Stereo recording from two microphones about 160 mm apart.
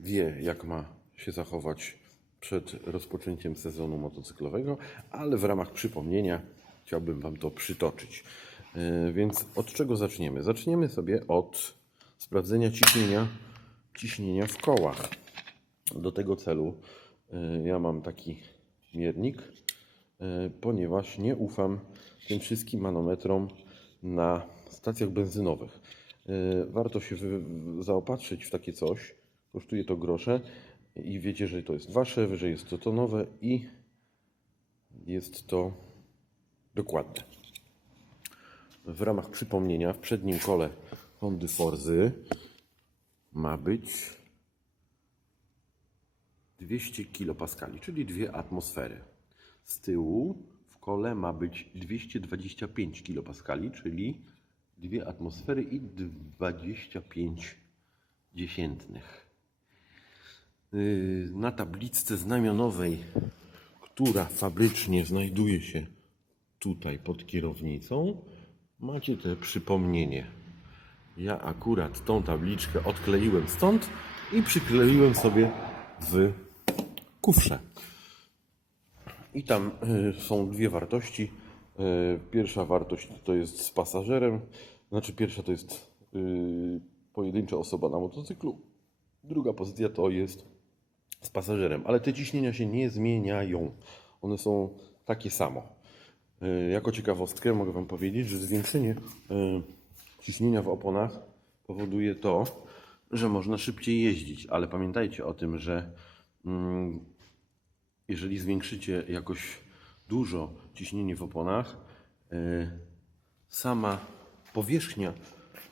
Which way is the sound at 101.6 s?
5° right (ahead or behind).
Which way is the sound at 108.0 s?
Centre (ahead or behind).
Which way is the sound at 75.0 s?
50° right (ahead or behind).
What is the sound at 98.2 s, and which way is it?
Speech, 15° right (ahead or behind).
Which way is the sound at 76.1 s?
35° right (ahead or behind).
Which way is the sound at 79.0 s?
10° right (ahead or behind).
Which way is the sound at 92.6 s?
Centre (ahead or behind).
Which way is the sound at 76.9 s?
60° right (ahead or behind).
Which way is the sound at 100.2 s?
25° right (ahead or behind).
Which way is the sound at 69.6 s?
5° left (ahead or behind).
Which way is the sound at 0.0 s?
20° right (ahead or behind).